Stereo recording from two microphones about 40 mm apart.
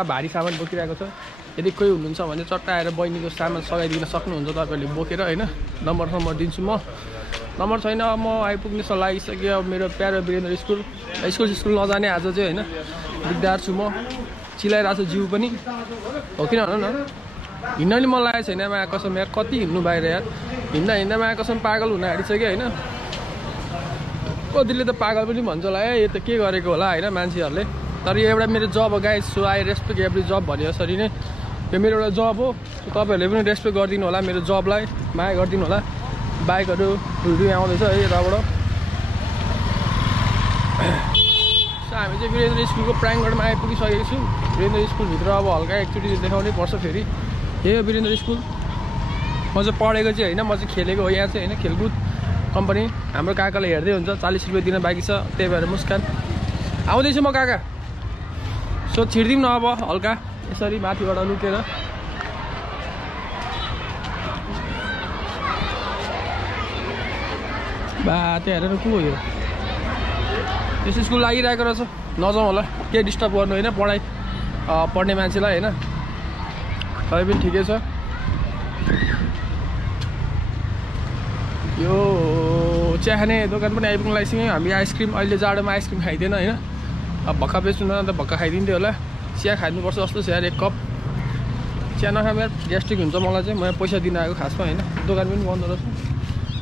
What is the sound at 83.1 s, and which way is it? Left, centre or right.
Speech, right.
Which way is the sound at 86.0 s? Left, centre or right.
Centre.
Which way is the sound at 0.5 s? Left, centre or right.
Right.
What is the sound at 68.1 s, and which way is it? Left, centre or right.
Speech, right.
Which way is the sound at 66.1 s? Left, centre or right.
Right.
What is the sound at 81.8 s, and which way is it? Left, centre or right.
Speech, right.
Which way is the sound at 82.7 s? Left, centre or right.
Right.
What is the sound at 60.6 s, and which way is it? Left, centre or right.
Speech, right.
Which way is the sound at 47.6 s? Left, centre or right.
Right.